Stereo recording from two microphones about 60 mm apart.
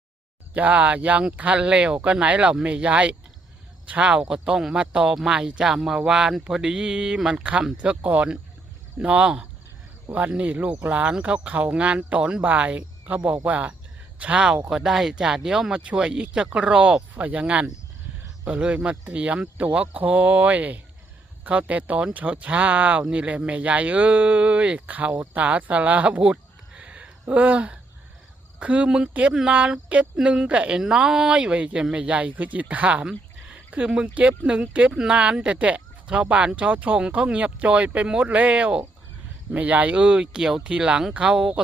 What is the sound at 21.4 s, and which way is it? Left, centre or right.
Speech, right.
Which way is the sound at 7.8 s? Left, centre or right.
Right.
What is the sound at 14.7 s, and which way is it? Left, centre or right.
Speech, centre.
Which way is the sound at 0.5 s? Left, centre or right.
Right.